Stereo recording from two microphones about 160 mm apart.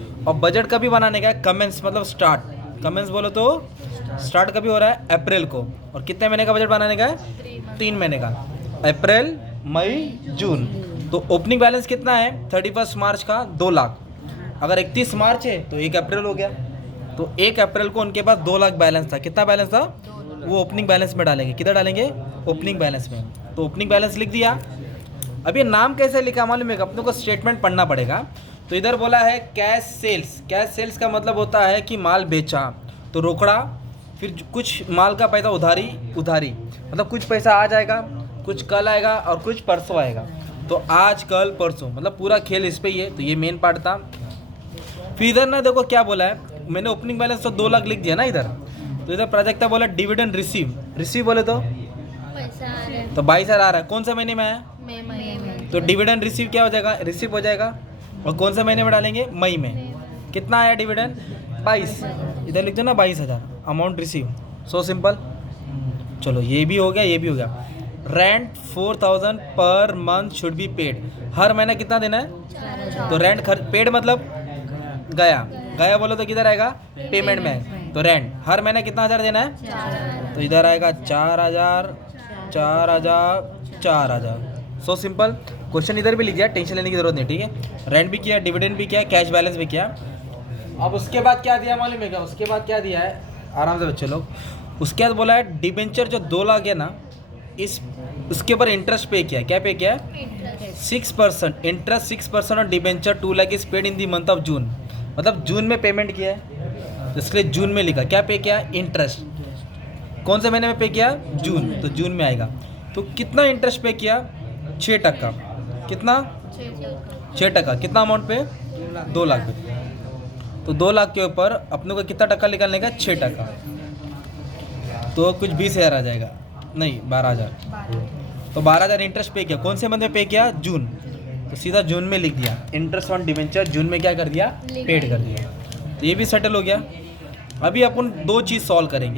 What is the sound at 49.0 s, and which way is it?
A man's voice, 40° left (ahead or behind).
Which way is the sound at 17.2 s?
35° left (ahead or behind).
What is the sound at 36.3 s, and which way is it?
Speech, 25° left (ahead or behind).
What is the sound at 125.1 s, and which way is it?
Speech, 45° left (ahead or behind).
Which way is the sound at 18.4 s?
65° left (ahead or behind).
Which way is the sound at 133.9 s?
30° left (ahead or behind).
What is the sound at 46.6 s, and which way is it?
A man's voice, 40° left (ahead or behind).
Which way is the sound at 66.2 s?
45° left (ahead or behind).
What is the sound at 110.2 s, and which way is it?
Speech, 30° left (ahead or behind).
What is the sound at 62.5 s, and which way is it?
A man's voice, 60° left (ahead or behind).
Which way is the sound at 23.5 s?
45° left (ahead or behind).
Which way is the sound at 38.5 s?
30° left (ahead or behind).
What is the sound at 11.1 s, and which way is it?
Speech, 40° left (ahead or behind).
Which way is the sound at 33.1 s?
45° left (ahead or behind).